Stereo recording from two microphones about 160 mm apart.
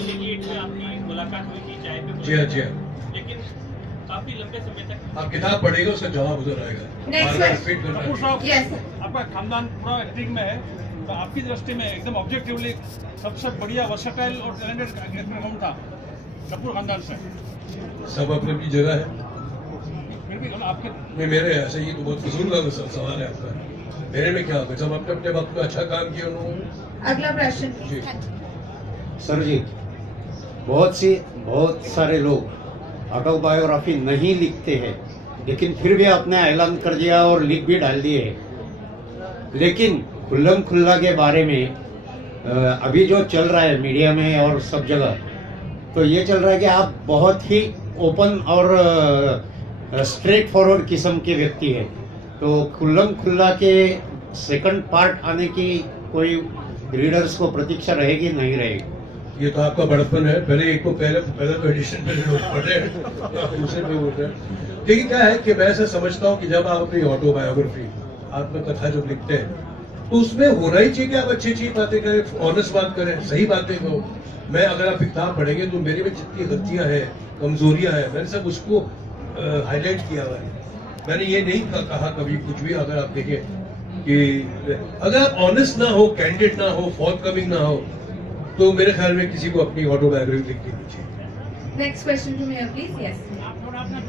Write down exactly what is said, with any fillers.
जी हाँ जी हाँ, लेकिन काफी लंबे समय तक आप किताब पढ़ेगा उसका जवाब उधर आएगा। कपूर साहब, आपका खानदान पूरा एक्टिंग में है, तो आपकी दृष्टि में एकदम ऑब्जेक्टिवली सबसे बढ़िया वर्सेटाइल और टैलेंटेड एक्टर कौन था कपूर खानदान से? सब अपनी अपनी जगह है, फिर भी आपके नहीं मेरे ऐसे ही तो बहुत फजूल सवाल है आपका, मेरे में क्या होगा, सब अपने अपने वक्त में अच्छा काम किया उन्होंने। अगला प्रश्न सर जी, बहुत सी बहुत सारे लोग ऑटोबायोग्राफी नहीं लिखते हैं, लेकिन फिर भी आपने ऐलान कर दिया और लिख भी डाल दिए, लेकिन खुल्लम खुल्ला के बारे में अभी जो चल रहा है मीडिया में और सब जगह, तो ये चल रहा है कि आप बहुत ही ओपन और स्ट्रेट फॉरवर्ड किस्म के व्यक्ति है, तो खुल्लम खुल्ला के सेकंड पार्ट आने की कोई रीडर्स को प्रतीक्षा रहेगी नहीं रहेगी? ये तो आपका बड़प्पन है, पहले एक को पहले पहले तो एडिशन पे पढ़े दूसरे पे बोल रहे हैं। लेकिन क्या है कि मैं ऐसा समझता हूँ कि जब आप अपनी ऑटोबायोग्राफी आत्मकथा जब लिखते हैं तो उसमें होना ही चाहिए कि आप अच्छी अच्छी बातें करें, ऑनेस्ट बात करें, सही बातें कहो। मैं अगर आप किताब पढ़ेंगे तो मेरी में जितनी गलतियां हैं, कमजोरियां हैं, मैंने सब उसको हाईलाइट किया हुआ है। मैंने ये नहीं कहा कभी कुछ भी, अगर आप देखें कि अगर आप ऑनेस्ट ना हो, कैंडिड ना हो, फॉरकमिंग ना हो, तो मेरे ख्याल में किसी को अपनी ऑटोबायोग्राफी लिखनी चाहिए। Next question to me please. Yes.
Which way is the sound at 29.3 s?
50° right (ahead or behind).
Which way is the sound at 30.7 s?
55° right (ahead or behind).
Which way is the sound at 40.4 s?
50° right (ahead or behind).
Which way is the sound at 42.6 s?
55° right (ahead or behind).